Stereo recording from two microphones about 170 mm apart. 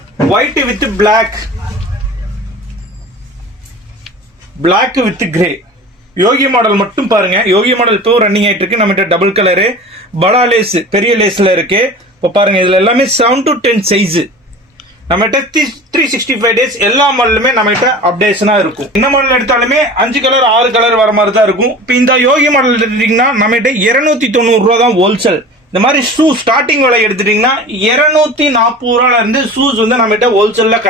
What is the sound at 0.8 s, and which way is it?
Speech, 20° right (ahead or behind).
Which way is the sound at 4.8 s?
20° right (ahead or behind).